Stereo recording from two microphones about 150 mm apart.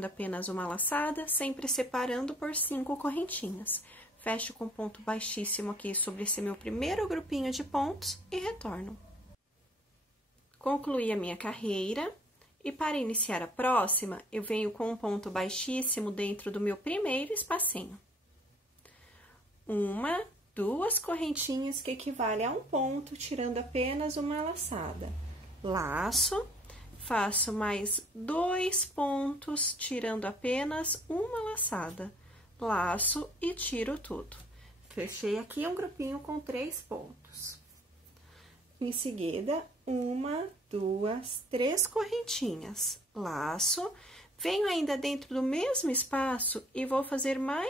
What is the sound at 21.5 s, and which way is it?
Speech, 30° right (ahead or behind).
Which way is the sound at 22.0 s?
50° right (ahead or behind).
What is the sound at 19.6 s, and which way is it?
A woman's voice, 10° left (ahead or behind).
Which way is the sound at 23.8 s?
45° right (ahead or behind).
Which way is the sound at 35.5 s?
15° right (ahead or behind).